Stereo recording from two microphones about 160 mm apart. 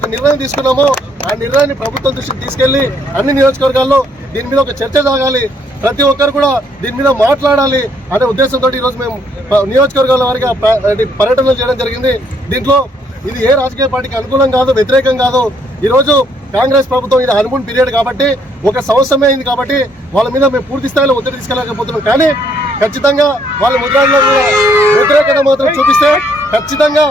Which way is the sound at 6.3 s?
5° left (ahead or behind).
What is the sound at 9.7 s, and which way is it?
Speech, 25° right (ahead or behind).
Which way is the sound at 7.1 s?
20° right (ahead or behind).